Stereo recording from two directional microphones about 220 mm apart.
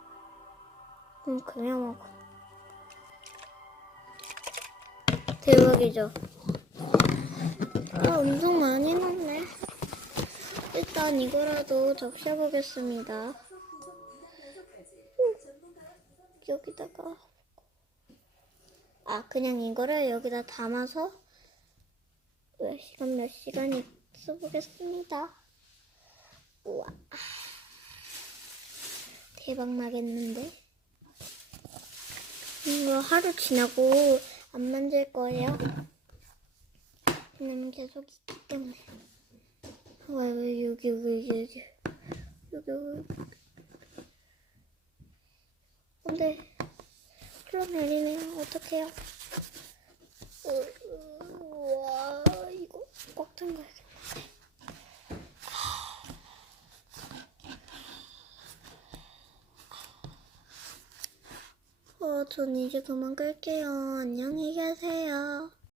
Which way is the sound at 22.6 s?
25° right (ahead or behind).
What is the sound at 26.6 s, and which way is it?
Beatboxing, 25° right (ahead or behind).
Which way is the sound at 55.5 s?
30° right (ahead or behind).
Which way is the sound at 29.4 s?
20° right (ahead or behind).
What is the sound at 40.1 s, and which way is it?
Speech, 30° right (ahead or behind).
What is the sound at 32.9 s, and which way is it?
Speech, 30° right (ahead or behind).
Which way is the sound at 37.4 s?
25° right (ahead or behind).